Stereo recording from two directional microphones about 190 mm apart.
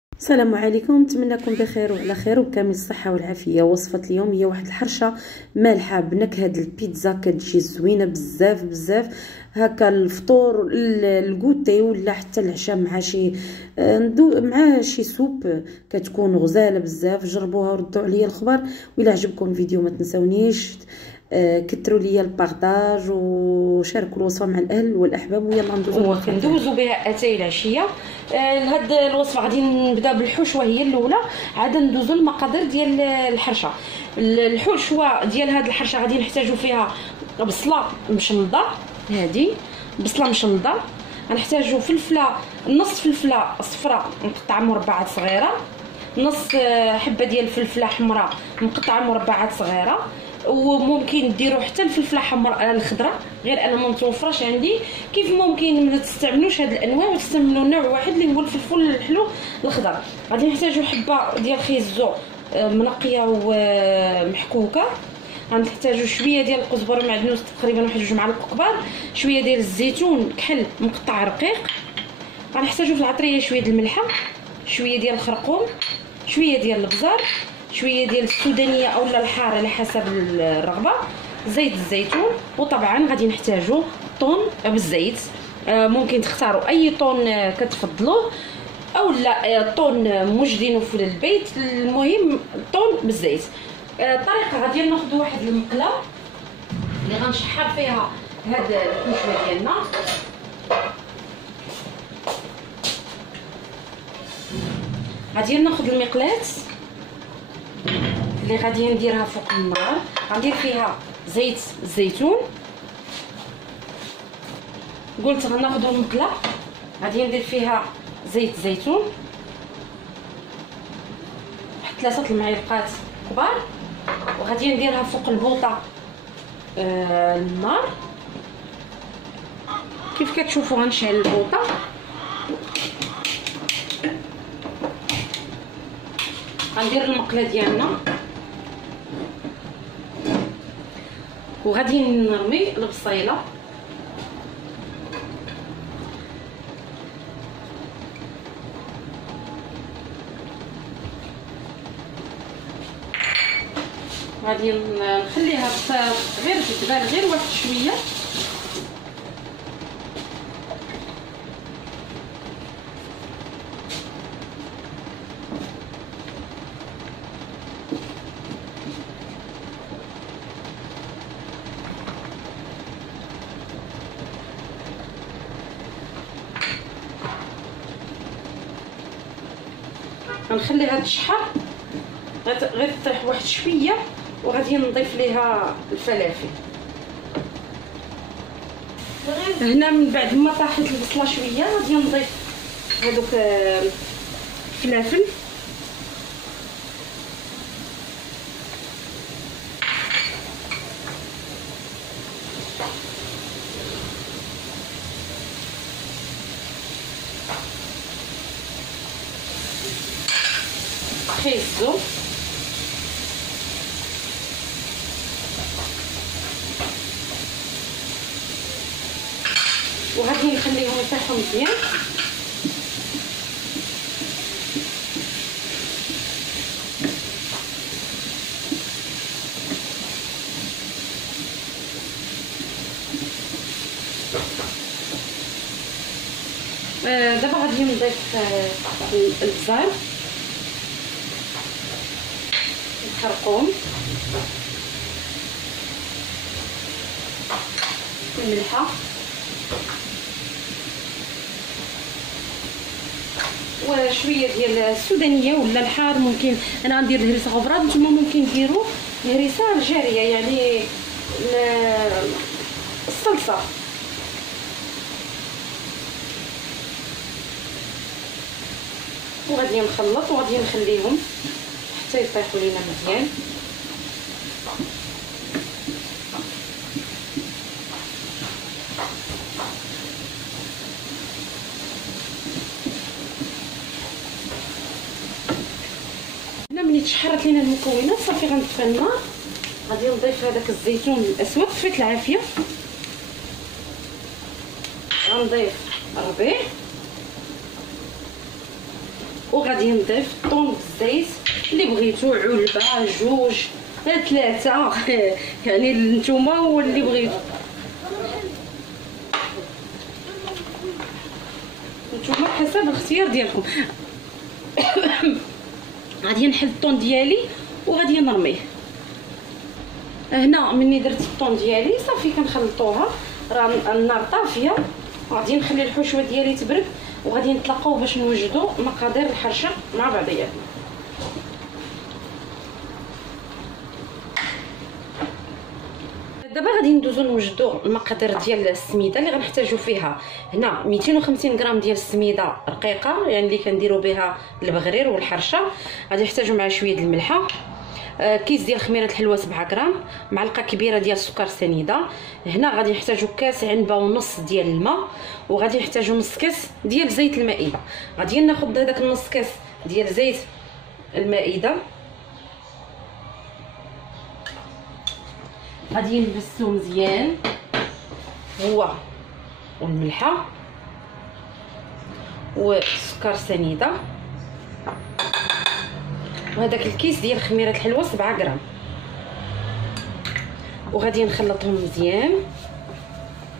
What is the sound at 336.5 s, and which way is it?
A woman's voice, 45° right (ahead or behind).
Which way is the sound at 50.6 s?
45° left (ahead or behind).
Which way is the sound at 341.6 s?
30° right (ahead or behind).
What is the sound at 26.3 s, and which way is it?
Speech, 10° left (ahead or behind).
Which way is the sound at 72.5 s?
45° left (ahead or behind).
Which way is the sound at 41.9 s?
45° left (ahead or behind).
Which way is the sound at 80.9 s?
50° left (ahead or behind).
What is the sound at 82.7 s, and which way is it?
Speech, 45° left (ahead or behind).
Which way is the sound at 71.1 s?
45° left (ahead or behind).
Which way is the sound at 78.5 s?
45° left (ahead or behind).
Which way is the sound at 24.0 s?
15° left (ahead or behind).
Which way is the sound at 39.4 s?
40° left (ahead or behind).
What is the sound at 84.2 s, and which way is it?
Speech, 40° left (ahead or behind).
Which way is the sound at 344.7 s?
35° right (ahead or behind).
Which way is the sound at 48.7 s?
45° left (ahead or behind).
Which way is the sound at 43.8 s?
40° left (ahead or behind).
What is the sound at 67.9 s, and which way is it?
A woman's voice, 45° left (ahead or behind).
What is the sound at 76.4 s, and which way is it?
Speech, 45° left (ahead or behind).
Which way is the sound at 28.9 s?
30° left (ahead or behind).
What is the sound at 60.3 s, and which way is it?
A woman's voice, 35° left (ahead or behind).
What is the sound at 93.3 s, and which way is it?
Speech, 35° left (ahead or behind).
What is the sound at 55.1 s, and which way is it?
A woman's voice, 50° left (ahead or behind).